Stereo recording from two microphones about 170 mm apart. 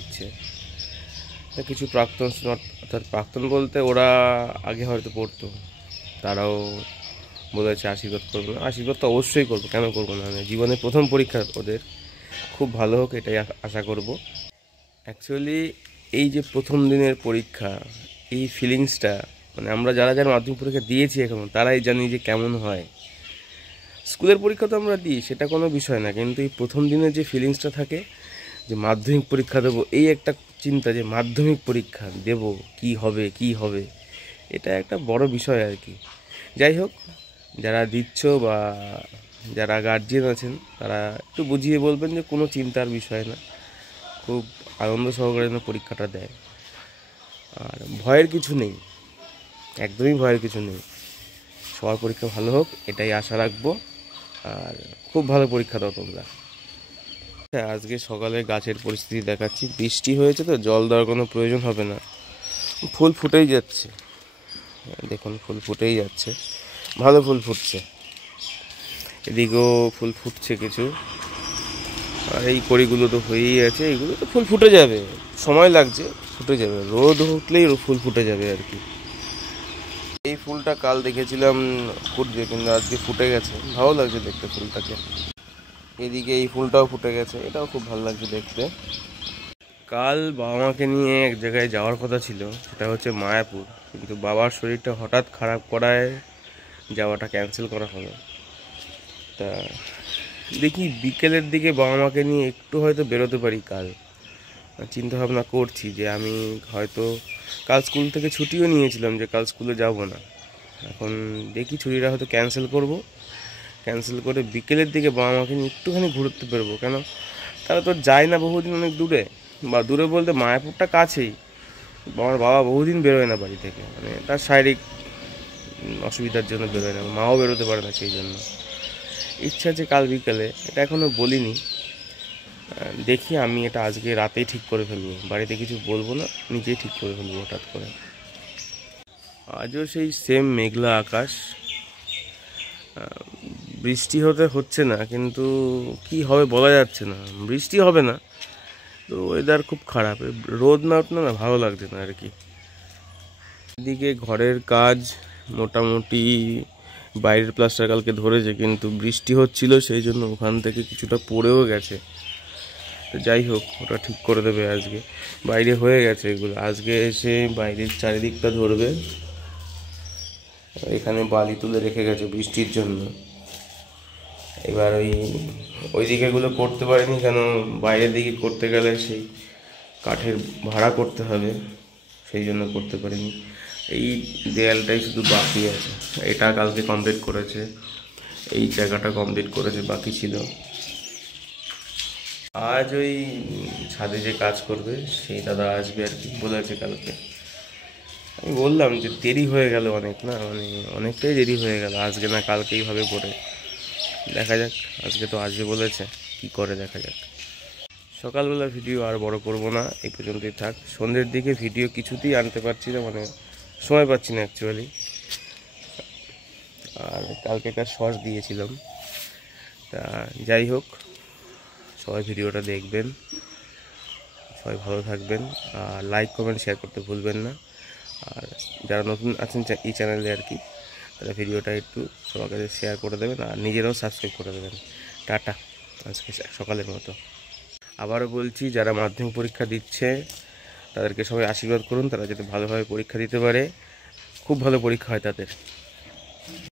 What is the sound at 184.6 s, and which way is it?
Speech, 15° right (ahead or behind).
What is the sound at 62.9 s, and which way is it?
Speech, 15° right (ahead or behind).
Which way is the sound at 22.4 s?
5° right (ahead or behind).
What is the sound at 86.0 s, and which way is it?
Speech, 15° right (ahead or behind).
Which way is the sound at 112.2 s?
15° right (ahead or behind).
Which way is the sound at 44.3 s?
5° right (ahead or behind).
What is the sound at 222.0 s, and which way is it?
Speech, 10° right (ahead or behind).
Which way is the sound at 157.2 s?
25° right (ahead or behind).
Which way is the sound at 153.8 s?
15° right (ahead or behind).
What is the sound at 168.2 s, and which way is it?
Speech, 10° left (ahead or behind).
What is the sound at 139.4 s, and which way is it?
Speech, 5° right (ahead or behind).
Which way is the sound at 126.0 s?
10° right (ahead or behind).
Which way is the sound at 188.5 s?
25° right (ahead or behind).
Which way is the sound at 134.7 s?
10° right (ahead or behind).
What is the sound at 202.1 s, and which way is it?
Speech, 10° right (ahead or behind).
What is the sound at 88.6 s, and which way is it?
Speech, 5° right (ahead or behind).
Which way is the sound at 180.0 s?
10° right (ahead or behind).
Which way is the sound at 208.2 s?
5° right (ahead or behind).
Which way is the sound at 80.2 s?
15° right (ahead or behind).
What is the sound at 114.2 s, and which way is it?
Speech, 10° right (ahead or behind).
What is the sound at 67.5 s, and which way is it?
Speech, 10° right (ahead or behind).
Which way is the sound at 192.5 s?
10° right (ahead or behind).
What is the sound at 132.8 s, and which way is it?
Speech, 15° right (ahead or behind).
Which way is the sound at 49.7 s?
5° right (ahead or behind).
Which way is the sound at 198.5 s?
10° right (ahead or behind).